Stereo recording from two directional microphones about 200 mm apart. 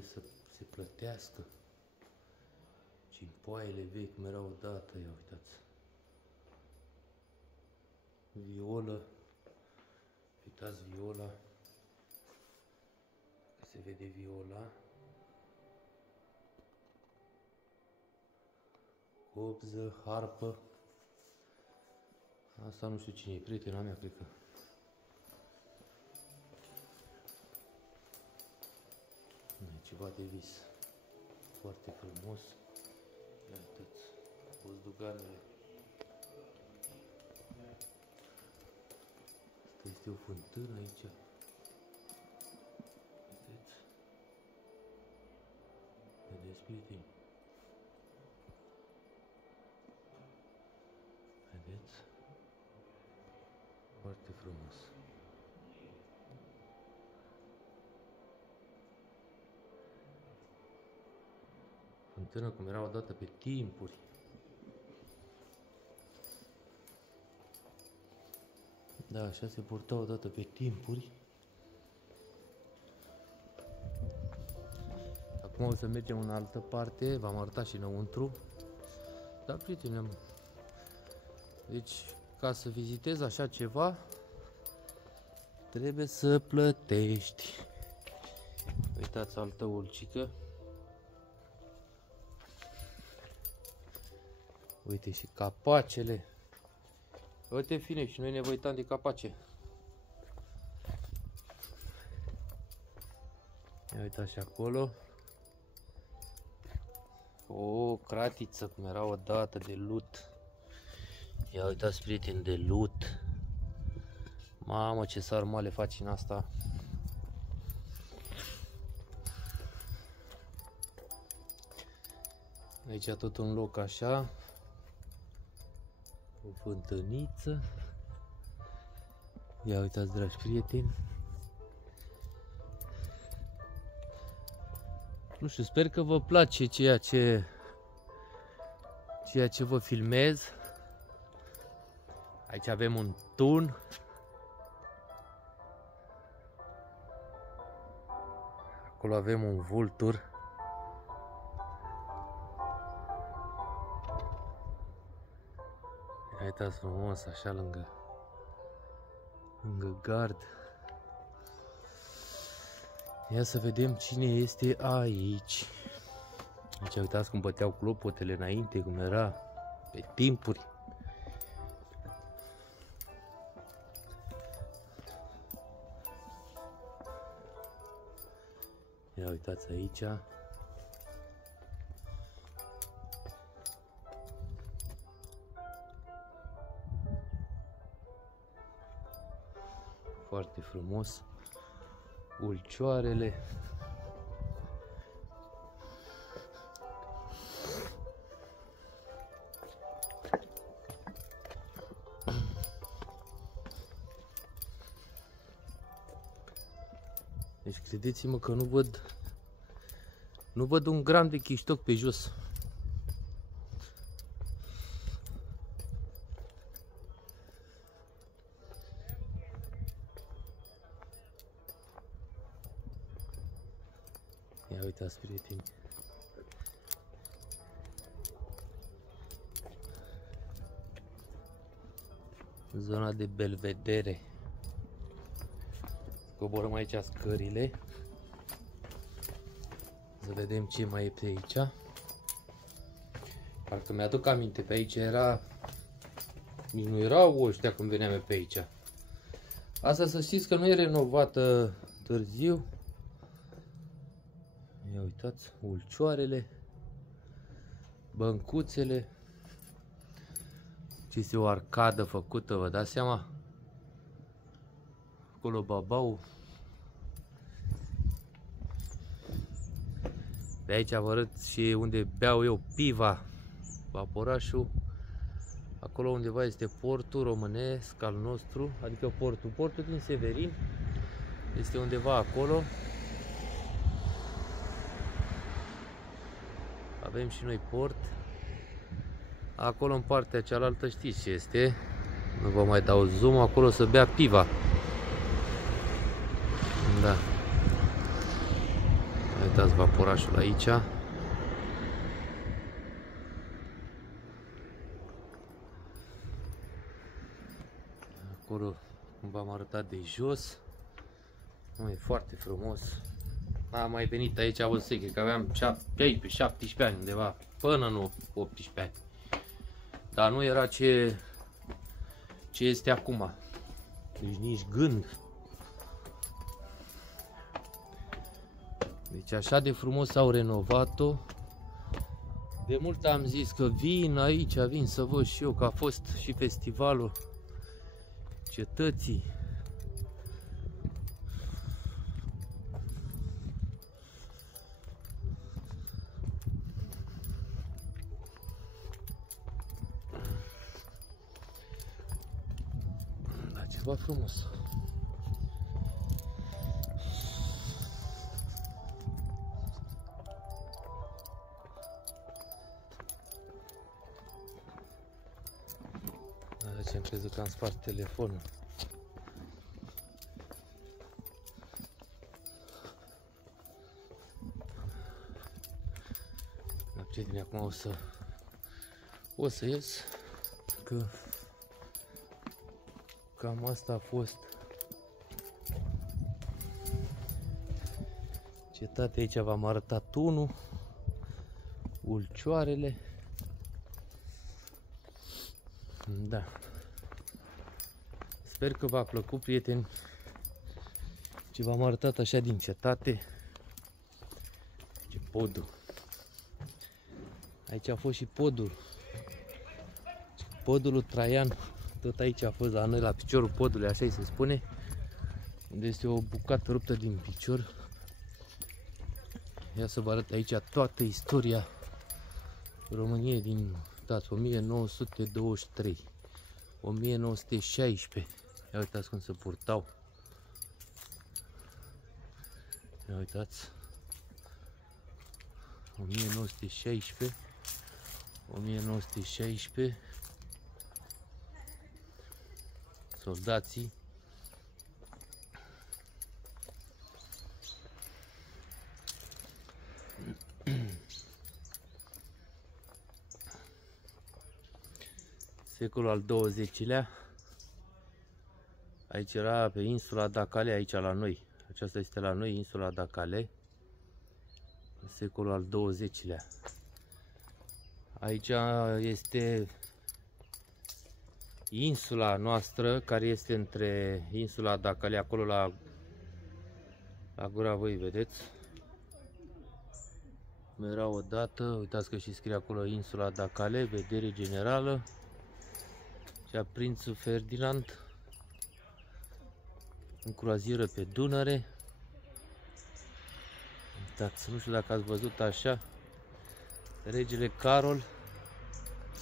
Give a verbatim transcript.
Să se plătească. Cimpoaiele vechi mereu odată, ia uitați. Violă. Uitați viola. Dacă se vede viola. Copză, harpă. Asta nu știu cine e, prietena mea, cred că. E ceva de vis. Foarte frumos. Ia uitați, buzduganele. Asta este o fântână aici. Vedeți? Vedeți, prieteni? Vedeți? Foarte frumos. Fântână cum era odată pe timpuri. Da, așa se purta odată pe timpuri. Acum o să mergem în altă parte, v-am arătat și înăuntru. Da, prieteni, deci ca să vizitezi așa ceva, trebuie să plătești. Uitați, altă ulcică. Uite și capacele. Uite, fine, și noi ne uităm de capace. Ia uitați și acolo. O cratiță cum era odată de lut. Ia uitați, prieteni, de lut. Mamă, ce sarmale faci în asta. Aici tot un loc așa. O fântâniță. Ia uitați, dragi prieteni. Nu știu, sper că vă place ceea ce ceea ce vă filmez. Aici avem un tun. Acolo avem un vultur. Ia uitați frumos, așa lângă lângă gard. Ia să vedem cine este aici. Aici uitați cum băteau clopotele înainte, cum era pe timpuri. Ia uitați aici. Foarte frumos. Ulcioarele. Deci credeți-mă că nu văd nu văd un gram de chiștoc pe jos. Ia uitați, prieteni. Zona de belvedere. Coborăm aici scările. Să vedem ce mai e pe aici. Parcă mi-aduc aminte, pe aici era... Nici nu erau ăștia când veneam pe aici. Asta să știți că nu e renovată târziu. Ia uitați, ulcioarele, băncuțele. Ce este o arcadă făcută, vă dați seama? Kalau babaw. De aici vă arăt și unde beau eu piva, vaporașul. Acolo undeva este portul românesc al nostru, adică portul, portul din Severin. Este undeva acolo. Avem și noi port. Acolo în partea cealaltă știți ce este. Nu vă mai dau zoom, acolo să bea piva. Da. Uitați vaporașul aici. Acolo, cum v-am arătat de jos. E foarte frumos. Am mai venit aici, vă zic, că aveam șaptesprezece șaptesprezece ani undeva, până în optsprezece ani. Dar nu era ce, ce este acum. Deci nici gând. Deci așa de frumos au renovat-o. De mult am zis că vin aici, vin să văd și eu, că a fost și festivalul cetății. Da, ceva frumos. Am crezut că am spart telefonul. La prieteni, acum o să o să ies, că cam asta a fost cetatea. Aici v-am arătat unul, ulcioarele. Da. Sper că v-a plăcut, prieteni, ce v-am arătat așa din cetate. Ce podul. Aici a fost și podul. Podul lui Traian. Tot aici a fost la noi, la piciorul podului, așa se spune. Unde este o bucată ruptă din picior. Ia să vă arăt aici toată istoria României din o mie nouă sute douăzeci și trei, o mie nouă sute șaisprezece. Ia uitați cum se purtau. Ia uitați. o mie nouă sute șaisprezece, o mie nouă sute șaisprezece. Soldații. Secolul al douăzecilea. Aici era pe insula Dacale, aici la noi. Aceasta este la noi, insula Dacale. Secolul al douăzecilea. Aici este insula noastră, care este între insula Dacale, acolo la, la gura voi, vedeți? Era odată, uitați că și scrie acolo insula Dacale, vedere generală. Și prințul Ferdinand în croazieră pe Dunăre. Uitați, nu știu dacă ați văzut așa, regele Carol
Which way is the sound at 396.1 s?
15° left (ahead or behind).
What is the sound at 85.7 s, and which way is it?
Speech, 15° left (ahead or behind).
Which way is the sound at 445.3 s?
Centre (ahead or behind).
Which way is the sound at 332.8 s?
25° left (ahead or behind).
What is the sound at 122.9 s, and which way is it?
A man's voice, 20° left (ahead or behind).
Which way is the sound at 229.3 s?
Centre (ahead or behind).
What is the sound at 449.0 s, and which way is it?
Keys jangling, 5° left (ahead or behind).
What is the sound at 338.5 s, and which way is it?
Speech, 10° left (ahead or behind).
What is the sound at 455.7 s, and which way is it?
Speech, 5° left (ahead or behind).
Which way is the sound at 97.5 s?
10° left (ahead or behind).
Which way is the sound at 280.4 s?
65° left (ahead or behind).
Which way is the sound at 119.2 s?
5° left (ahead or behind).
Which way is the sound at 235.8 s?
10° left (ahead or behind).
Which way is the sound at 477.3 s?
5° left (ahead or behind).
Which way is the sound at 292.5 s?
Centre (ahead or behind).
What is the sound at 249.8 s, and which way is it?
Speech, 15° left (ahead or behind).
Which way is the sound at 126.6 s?
15° left (ahead or behind).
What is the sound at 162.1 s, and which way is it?
Music, 20° left (ahead or behind).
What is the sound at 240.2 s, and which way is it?
Speech, 15° left (ahead or behind).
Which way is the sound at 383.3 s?
15° left (ahead or behind).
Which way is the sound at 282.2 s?
60° left (ahead or behind).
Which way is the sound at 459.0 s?
10° left (ahead or behind).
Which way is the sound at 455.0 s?
5° left (ahead or behind).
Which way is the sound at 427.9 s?
10° left (ahead or behind).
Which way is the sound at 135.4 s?
25° left (ahead or behind).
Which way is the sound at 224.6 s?
15° left (ahead or behind).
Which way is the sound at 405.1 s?
15° left (ahead or behind).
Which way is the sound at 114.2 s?
Centre (ahead or behind).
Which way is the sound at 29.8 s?
15° left (ahead or behind).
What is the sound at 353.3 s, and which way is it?
Keys jangling, 10° right (ahead or behind).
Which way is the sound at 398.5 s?
10° left (ahead or behind).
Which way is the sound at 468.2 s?
10° left (ahead or behind).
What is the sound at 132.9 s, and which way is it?
Music, 25° left (ahead or behind).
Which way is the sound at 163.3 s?
15° left (ahead or behind).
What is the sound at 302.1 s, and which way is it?
Vehicle, 55° right (ahead or behind).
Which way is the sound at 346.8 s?
10° left (ahead or behind).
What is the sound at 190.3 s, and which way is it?
Speech, 5° left (ahead or behind).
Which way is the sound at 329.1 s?
15° left (ahead or behind).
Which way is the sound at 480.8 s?
5° left (ahead or behind).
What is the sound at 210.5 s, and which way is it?
Speech, 15° left (ahead or behind).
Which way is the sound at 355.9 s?
30° right (ahead or behind).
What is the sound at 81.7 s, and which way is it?
Speech, 15° left (ahead or behind).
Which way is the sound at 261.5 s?
10° left (ahead or behind).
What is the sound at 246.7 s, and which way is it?
Speech, 20° left (ahead or behind).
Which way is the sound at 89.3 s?
10° left (ahead or behind).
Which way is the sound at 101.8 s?
10° left (ahead or behind).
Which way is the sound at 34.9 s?
10° left (ahead or behind).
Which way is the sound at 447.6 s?
10° left (ahead or behind).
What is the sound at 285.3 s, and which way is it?
Vehicle, 5° left (ahead or behind).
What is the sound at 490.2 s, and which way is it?
Speech, 5° left (ahead or behind).